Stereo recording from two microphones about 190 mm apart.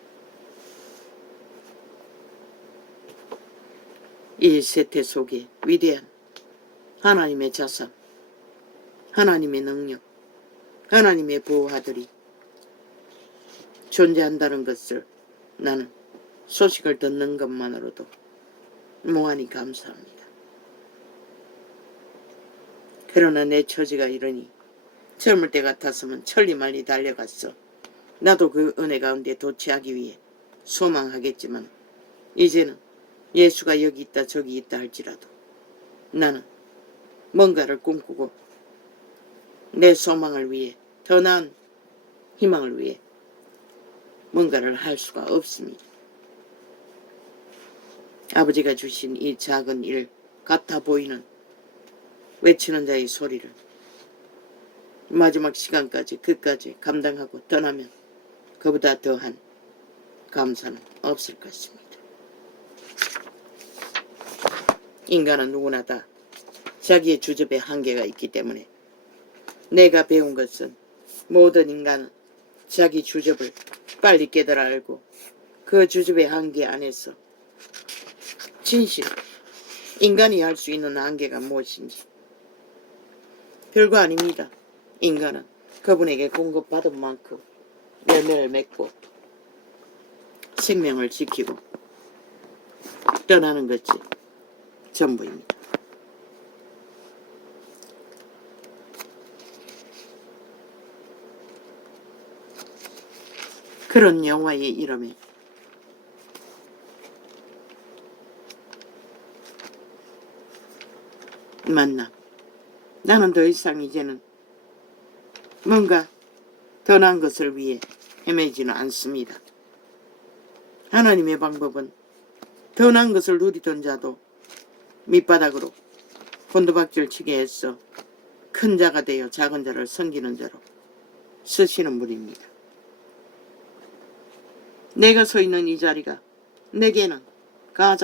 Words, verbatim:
이 세태 속에 위대한 하나님의 자선, 하나님의 능력, 하나님의 보호하들이 존재한다는 것을 나는 소식을 듣는 것만으로도 무한히 감사합니다. 그러나 내 처지가 이러니 젊을 때 같았으면 천리만리 달려갔어 나도 그 은혜 가운데 도취하기 위해 소망하겠지만 이제는 예수가 여기 있다 저기 있다 할지라도 나는 뭔가를 꿈꾸고 내 소망을 위해 더 나은 희망을 위해 뭔가를 할 수가 없습니다. 아버지가 주신 이 작은 일 같아 보이는 외치는 자의 소리를 마지막 시간까지 끝까지 감당하고 떠나면 그보다 더한 감사는 없을 것입니다. 인간은 누구나 다 자기의 주접에 한계가 있기 때문에 내가 배운 것은 모든 인간은 자기 주접을 빨리 깨달아 알고 그 주접의 한계 안에서 진실, 인간이 할 수 있는 한계가 무엇인지 별거 아닙니다. 인간은 그분에게 공급받은 만큼 열매를 맺고 생명을 지키고 떠나는 것이 전부입니다. 그런 영화의 이름에 만남. 나는 더 이상 이제는 뭔가 더 나은 것을 위해 헤매지는 않습니다. 하나님의 방법은 더 나은 것을 누리던 자도 밑바닥으로 곤두박질 치게 해서 큰 자가 되어 작은 자를 섬기는 자로 쓰시는 분입니다. 내가 서 있는 이 자리가 내게는 가장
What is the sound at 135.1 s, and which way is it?
Speech, 40° right (ahead or behind).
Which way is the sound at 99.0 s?
50° right (ahead or behind).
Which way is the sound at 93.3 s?
45° right (ahead or behind).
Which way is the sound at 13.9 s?
45° right (ahead or behind).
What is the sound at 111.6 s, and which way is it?
Speech, 40° right (ahead or behind).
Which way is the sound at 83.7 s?
50° right (ahead or behind).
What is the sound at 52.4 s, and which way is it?
Speech, 50° right (ahead or behind).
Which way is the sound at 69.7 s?
50° right (ahead or behind).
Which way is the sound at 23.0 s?
50° right (ahead or behind).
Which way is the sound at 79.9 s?
50° right (ahead or behind).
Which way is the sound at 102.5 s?
50° right (ahead or behind).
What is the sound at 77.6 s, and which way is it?
Writing, 45° right (ahead or behind).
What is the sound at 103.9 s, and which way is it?
Speech, 45° right (ahead or behind).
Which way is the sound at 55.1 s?
50° right (ahead or behind).